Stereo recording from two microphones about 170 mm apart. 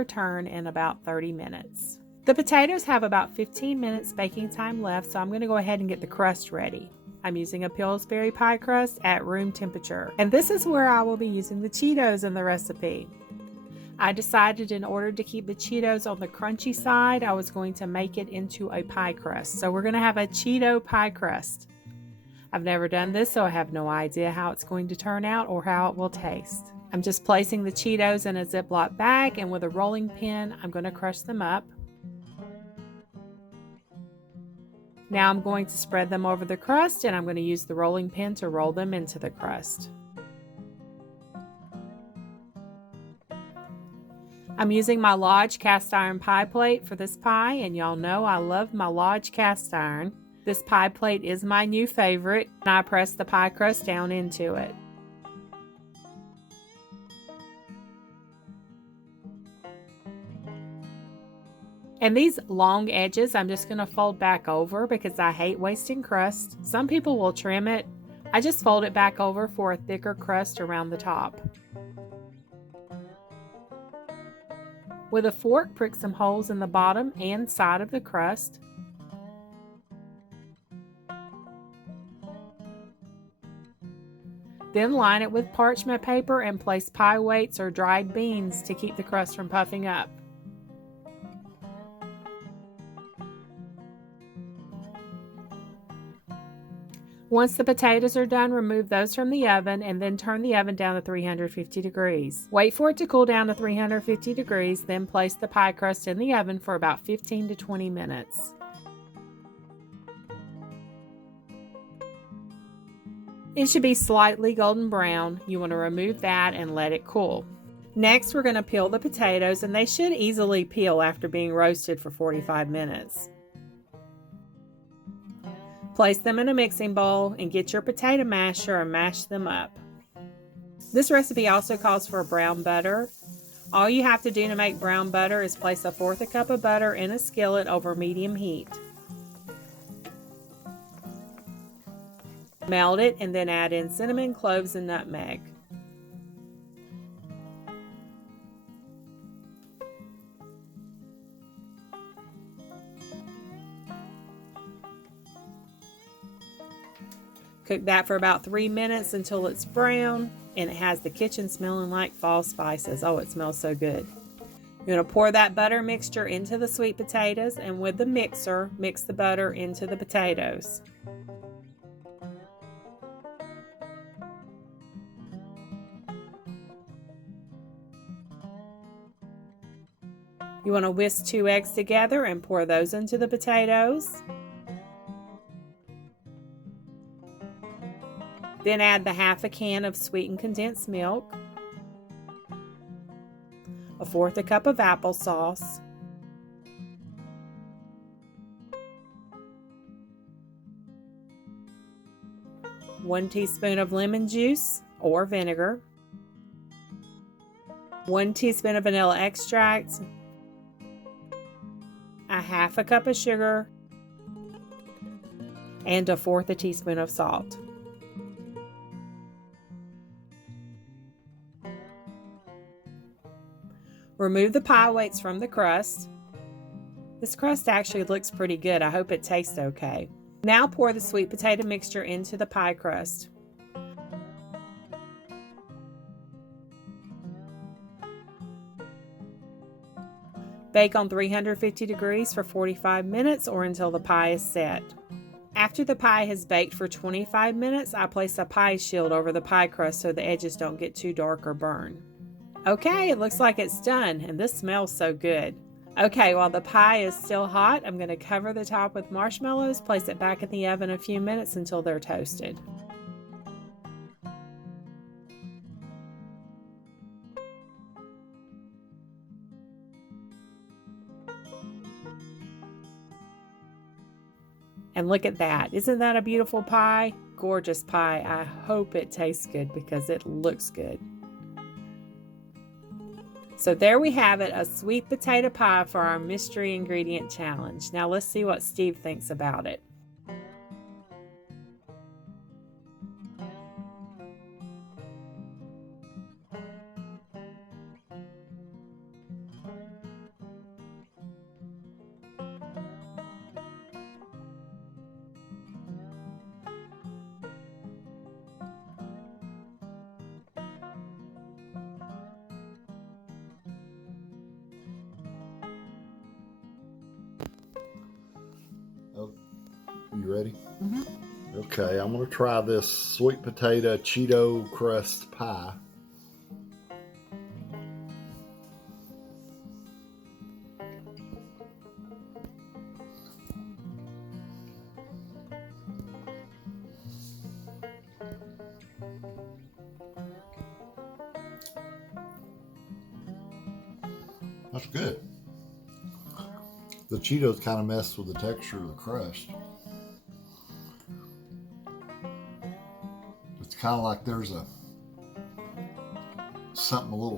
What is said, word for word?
Return in about thirty minutes. The potatoes have about fifteen minutes baking time left, so I'm going to go ahead and get the crust ready. I'm using a Pillsbury pie crust at room temperature, and this is where I will be using the Cheetos in the recipe. I decided in order to keep the Cheetos on the crunchy side, I was going to make it into a pie crust. So we're going to have a Cheeto pie crust. I've never done this, so I have no idea how it's going to turn out or how it will taste. I'm just placing the Cheetos in a Ziploc bag, and with a rolling pin, I'm going to crush them up. Now I'm going to spread them over the crust, and I'm going to use the rolling pin to roll them into the crust. I'm using my Lodge cast iron pie plate for this pie, and y'all know I love my Lodge cast iron. This pie plate is my new favorite, and I press the pie crust down into it. And these long edges, I'm just going to fold back over because I hate wasting crust. Some people will trim it. I just fold it back over for a thicker crust around the top. With a fork, prick some holes in the bottom and side of the crust. Then line it with parchment paper and place pie weights or dried beans to keep the crust from puffing up. Once the potatoes are done, remove those from the oven and then turn the oven down to three hundred fifty degrees. Wait for it to cool down to three hundred fifty degrees, then place the pie crust in the oven for about fifteen to twenty minutes. It should be slightly golden brown. You want to remove that and let it cool. Next, we're going to peel the potatoes, and they should easily peel after being roasted for forty-five minutes. Place them in a mixing bowl and get your potato masher and mash them up. This recipe also calls for brown butter. All you have to do to make brown butter is place a fourth a cup of butter in a skillet over medium heat. Melt it and then add in cinnamon, cloves, and nutmeg. Cook that for about three minutes until it's brown and it has the kitchen smelling like fall spices. Oh, it smells so good. You're going to pour that butter mixture into the sweet potatoes, and with the mixer, mix the butter into the potatoes. You want to whisk two eggs together and pour those into the potatoes. Then add the half a can of sweetened condensed milk, a fourth a cup of applesauce, one teaspoon of lemon juice or vinegar, one teaspoon of vanilla extract, a half a cup of sugar, and a fourth a teaspoon of salt. Remove the pie weights from the crust. This crust actually looks pretty good. I hope it tastes okay. Now pour the sweet potato mixture into the pie crust. Bake on three hundred fifty degrees for forty-five minutes or until the pie is set. After the pie has baked for twenty-five minutes, I place a pie shield over the pie crust so the edges don't get too dark or burn. Okay, it looks like it's done, and this smells so good. Okay, while the pie is still hot, I'm going to cover the top with marshmallows, place it back in the oven a few minutes until they're toasted. And look at that. Isn't that a beautiful pie? Gorgeous pie. I hope it tastes good because it looks good. So there we have it, a sweet potato pie for our mystery ingredient challenge. Now let's see what Steve thinks about it. Oh, you ready? Mm-hmm. Okay, I'm going to try this sweet potato Cheeto crust pie. That's good. The Cheetos kind of messed with the texture of the crust. It's kind of like there's a something a little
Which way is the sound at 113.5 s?
10° right (ahead or behind).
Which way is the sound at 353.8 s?
10° left (ahead or behind).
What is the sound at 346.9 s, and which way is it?
Speech, 15° left (ahead or behind).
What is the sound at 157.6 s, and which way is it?
Speech, centre (ahead or behind).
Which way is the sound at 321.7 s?
10° left (ahead or behind).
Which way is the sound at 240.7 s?
5° left (ahead or behind).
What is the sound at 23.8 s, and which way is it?
A woman's voice, 10° right (ahead or behind).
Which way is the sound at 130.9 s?
Centre (ahead or behind).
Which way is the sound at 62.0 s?
5° right (ahead or behind).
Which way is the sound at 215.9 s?
Centre (ahead or behind).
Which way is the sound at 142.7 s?
5° right (ahead or behind).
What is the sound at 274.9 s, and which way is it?
Speech, centre (ahead or behind).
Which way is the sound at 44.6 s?
Centre (ahead or behind).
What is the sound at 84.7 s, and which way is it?
Speech, 5° right (ahead or behind).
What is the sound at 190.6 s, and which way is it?
Speech, 5° right (ahead or behind).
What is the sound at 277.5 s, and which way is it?
Speech, centre (ahead or behind).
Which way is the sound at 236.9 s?
90° left.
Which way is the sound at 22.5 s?
5° right (ahead or behind).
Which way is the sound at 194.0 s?
Centre (ahead or behind).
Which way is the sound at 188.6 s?
Centre (ahead or behind).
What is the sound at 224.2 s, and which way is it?
Speech, 5° left (ahead or behind).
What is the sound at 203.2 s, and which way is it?
Speech, centre (ahead or behind).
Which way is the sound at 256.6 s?
Centre (ahead or behind).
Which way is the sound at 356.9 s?
5° left (ahead or behind).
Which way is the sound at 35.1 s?
5° right (ahead or behind).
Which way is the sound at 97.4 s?
5° right (ahead or behind).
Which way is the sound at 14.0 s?
5° right (ahead or behind).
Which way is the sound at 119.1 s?
10° right (ahead or behind).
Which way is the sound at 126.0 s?
5° right (ahead or behind).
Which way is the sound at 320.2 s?
Centre (ahead or behind).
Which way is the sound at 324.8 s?
10° left (ahead or behind).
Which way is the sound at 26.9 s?
5° right (ahead or behind).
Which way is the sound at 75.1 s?
5° right (ahead or behind).